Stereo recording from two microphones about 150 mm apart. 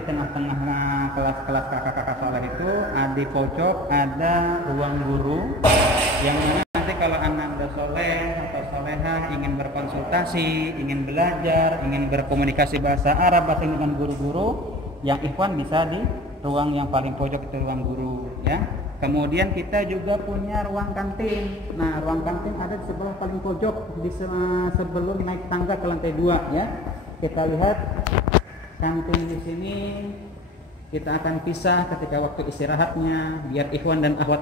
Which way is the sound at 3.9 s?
80° right.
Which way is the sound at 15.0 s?
35° right (ahead or behind).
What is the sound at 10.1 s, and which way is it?
A man's voice, 90° right.